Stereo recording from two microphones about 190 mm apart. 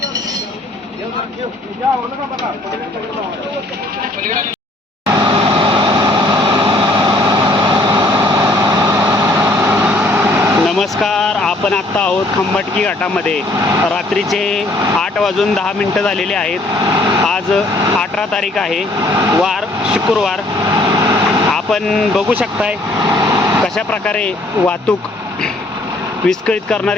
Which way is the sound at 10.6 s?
Centre (ahead or behind).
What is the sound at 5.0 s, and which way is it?
Vehicle, 20° right (ahead or behind).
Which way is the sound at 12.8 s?
5° left (ahead or behind).